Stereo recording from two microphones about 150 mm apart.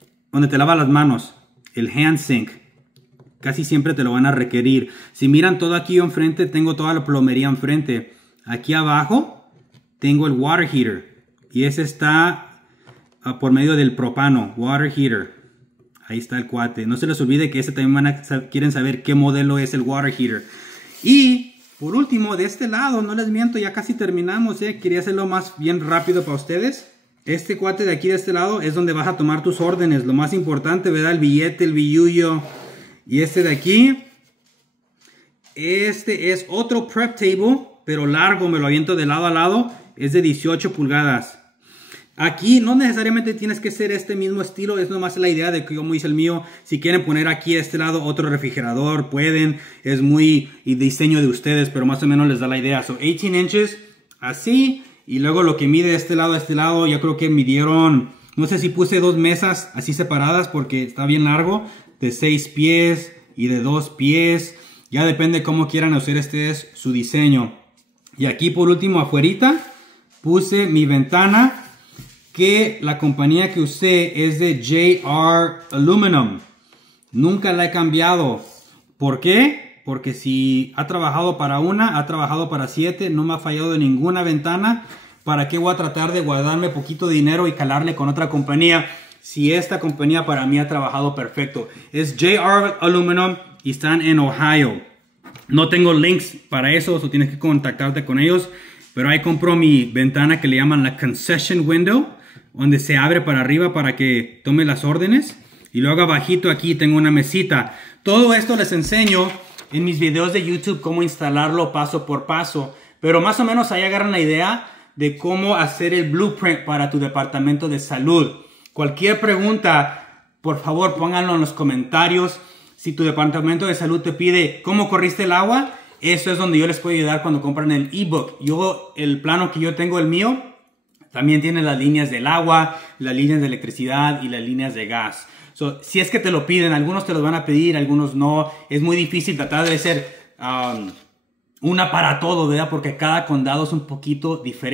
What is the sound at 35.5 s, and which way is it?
Speech, 20° right (ahead or behind).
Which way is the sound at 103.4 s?
10° right (ahead or behind).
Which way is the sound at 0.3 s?
15° right (ahead or behind).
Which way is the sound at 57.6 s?
40° right (ahead or behind).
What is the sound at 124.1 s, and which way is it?
Speech, 15° right (ahead or behind).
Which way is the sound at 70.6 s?
30° right (ahead or behind).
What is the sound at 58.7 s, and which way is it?
Speech, 20° right (ahead or behind).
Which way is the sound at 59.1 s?
30° right (ahead or behind).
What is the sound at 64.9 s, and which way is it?
A man's voice, 35° right (ahead or behind).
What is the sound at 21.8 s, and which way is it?
Speech, 20° right (ahead or behind).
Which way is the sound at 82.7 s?
20° right (ahead or behind).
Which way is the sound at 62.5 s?
15° right (ahead or behind).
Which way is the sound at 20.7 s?
20° right (ahead or behind).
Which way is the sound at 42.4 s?
15° right (ahead or behind).